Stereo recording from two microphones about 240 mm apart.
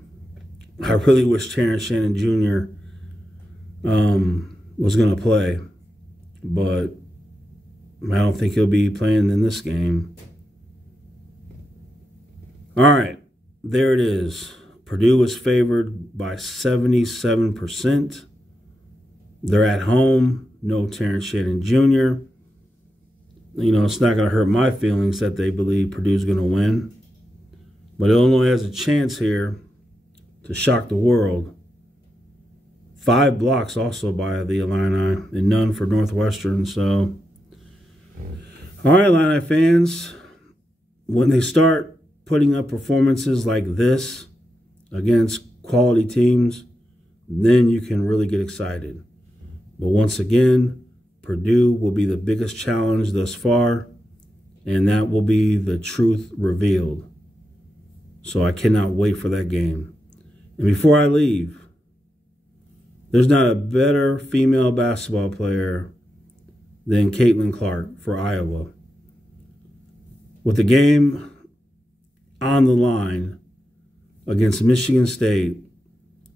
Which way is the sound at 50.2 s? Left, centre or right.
Centre.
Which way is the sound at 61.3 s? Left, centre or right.
Centre.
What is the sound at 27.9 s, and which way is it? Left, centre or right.
Speech, centre.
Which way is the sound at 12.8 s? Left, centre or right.
Centre.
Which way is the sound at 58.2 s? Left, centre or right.
Centre.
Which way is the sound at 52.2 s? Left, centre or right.
Centre.